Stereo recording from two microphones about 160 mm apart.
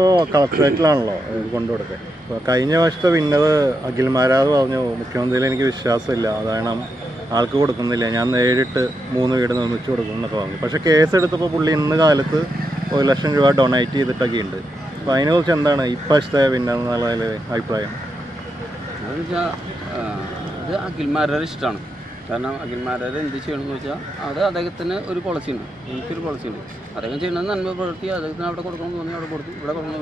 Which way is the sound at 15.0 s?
25° right (ahead or behind).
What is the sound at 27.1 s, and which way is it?
Speech, 5° right (ahead or behind).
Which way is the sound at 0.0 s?
25° right (ahead or behind).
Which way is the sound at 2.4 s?
25° right (ahead or behind).